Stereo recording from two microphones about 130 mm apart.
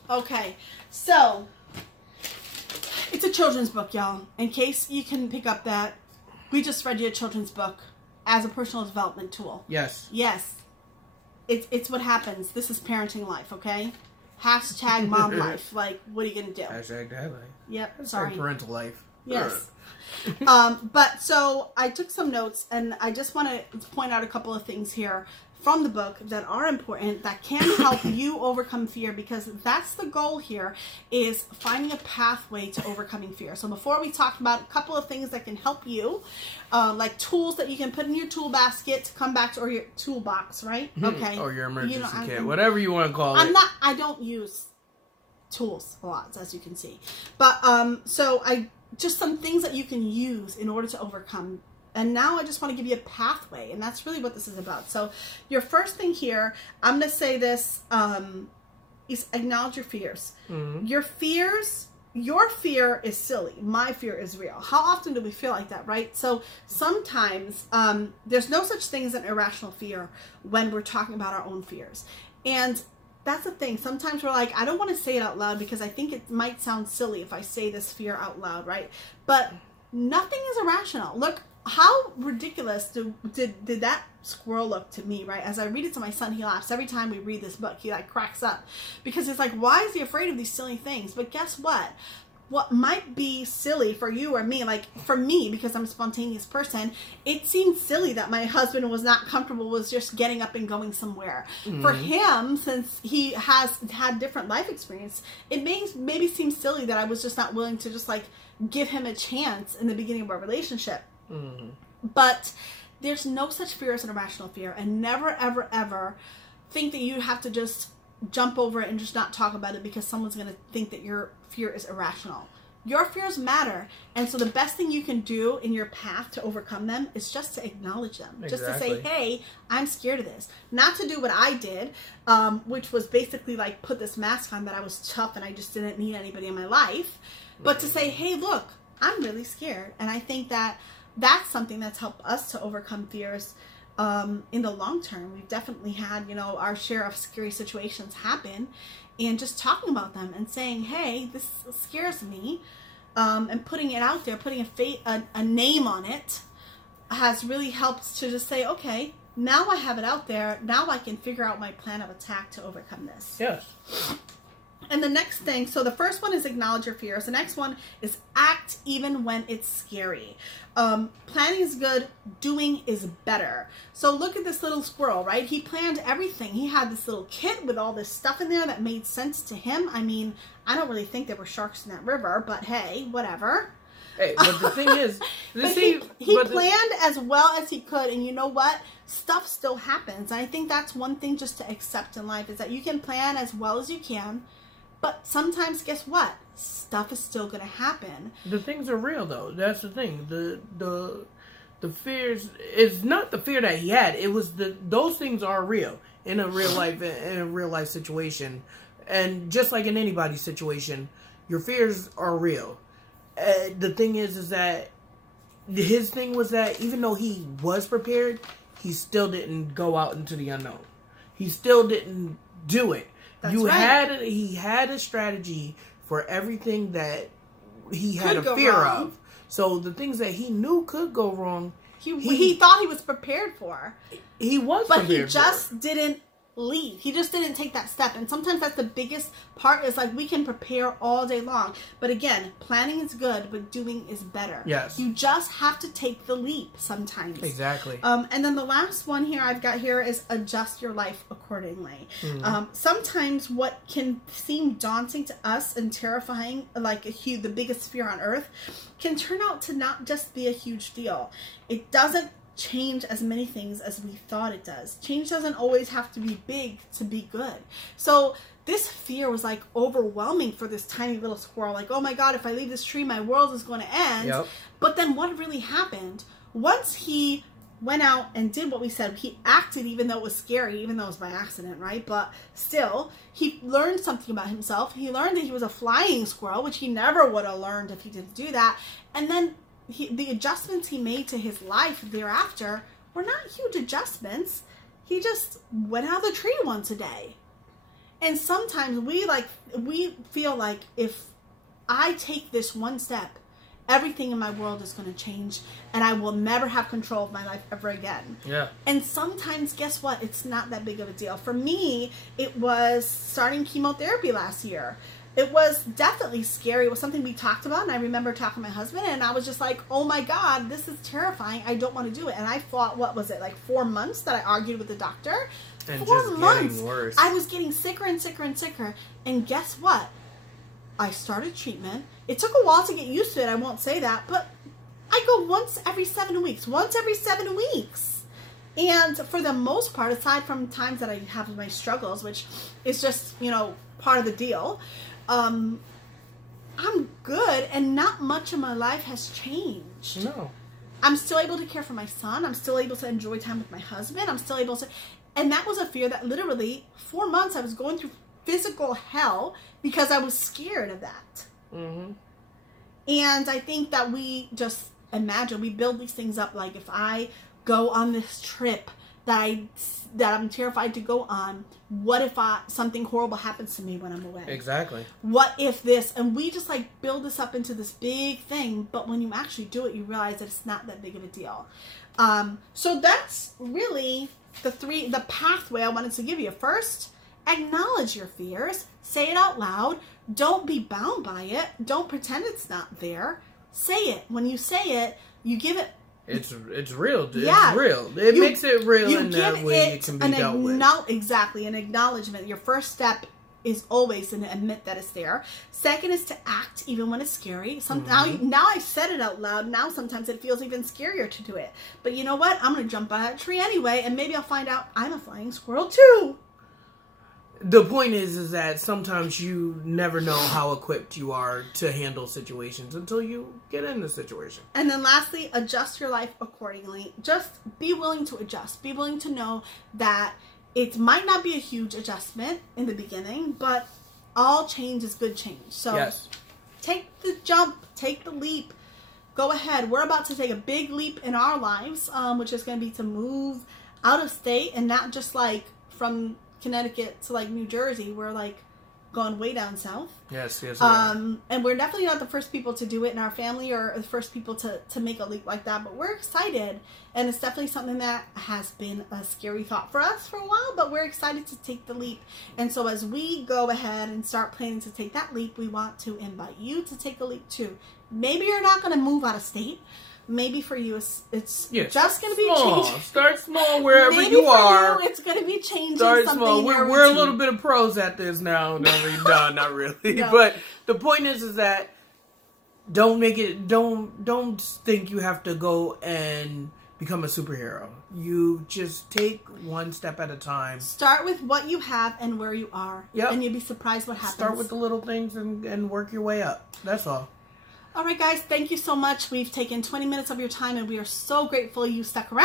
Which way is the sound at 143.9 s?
30° left (ahead or behind).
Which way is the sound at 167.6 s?
30° left (ahead or behind).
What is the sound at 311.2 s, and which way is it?
A woman's voice, 25° left (ahead or behind).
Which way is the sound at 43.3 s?
30° left (ahead or behind).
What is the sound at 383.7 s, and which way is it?
A woman's voice, 40° left (ahead or behind).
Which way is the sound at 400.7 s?
30° left (ahead or behind).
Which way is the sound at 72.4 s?
30° left (ahead or behind).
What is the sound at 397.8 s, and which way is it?
Speech, 20° right (ahead or behind).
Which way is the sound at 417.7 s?
20° right (ahead or behind).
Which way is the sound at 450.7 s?
30° left (ahead or behind).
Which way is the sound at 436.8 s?
30° left (ahead or behind).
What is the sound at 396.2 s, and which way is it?
Speech, 20° right (ahead or behind).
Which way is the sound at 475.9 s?
20° right (ahead or behind).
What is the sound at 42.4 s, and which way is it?
Speech, 15° right (ahead or behind).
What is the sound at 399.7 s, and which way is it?
Speech, 30° left (ahead or behind).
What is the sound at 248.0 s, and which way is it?
Speech, 30° left (ahead or behind).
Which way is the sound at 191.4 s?
30° left (ahead or behind).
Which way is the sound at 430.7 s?
30° left (ahead or behind).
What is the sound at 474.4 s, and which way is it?
Speech, 20° right (ahead or behind).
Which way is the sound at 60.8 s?
30° left (ahead or behind).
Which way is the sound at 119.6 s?
35° left (ahead or behind).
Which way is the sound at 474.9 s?
30° left (ahead or behind).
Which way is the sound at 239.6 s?
30° left (ahead or behind).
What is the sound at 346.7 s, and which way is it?
A woman's voice, 30° left (ahead or behind).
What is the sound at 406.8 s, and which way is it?
A woman's voice, 30° left (ahead or behind).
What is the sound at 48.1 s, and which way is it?
A woman's voice, 30° left (ahead or behind).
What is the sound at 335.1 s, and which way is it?
A woman's voice, 30° left (ahead or behind).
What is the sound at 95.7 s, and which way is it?
A woman's voice, 30° left (ahead or behind).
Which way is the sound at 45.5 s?
30° left (ahead or behind).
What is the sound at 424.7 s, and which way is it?
A woman's voice, 30° left (ahead or behind).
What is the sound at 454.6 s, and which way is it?
A woman's voice, 35° left (ahead or behind).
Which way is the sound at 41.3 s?
15° right (ahead or behind).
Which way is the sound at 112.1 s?
30° left (ahead or behind).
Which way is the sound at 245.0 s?
30° left (ahead or behind).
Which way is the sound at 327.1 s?
25° left (ahead or behind).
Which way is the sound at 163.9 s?
30° left (ahead or behind).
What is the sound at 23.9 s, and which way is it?
A woman's voice, 30° left (ahead or behind).